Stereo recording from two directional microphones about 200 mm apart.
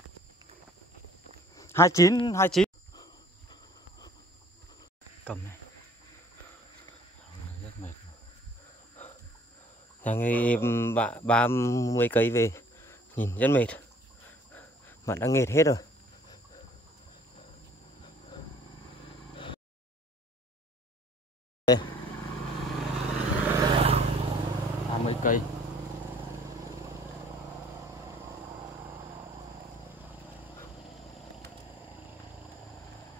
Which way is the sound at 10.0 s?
10° left (ahead or behind).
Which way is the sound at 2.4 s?
15° left (ahead or behind).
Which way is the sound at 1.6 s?
15° left (ahead or behind).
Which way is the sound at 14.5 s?
10° left (ahead or behind).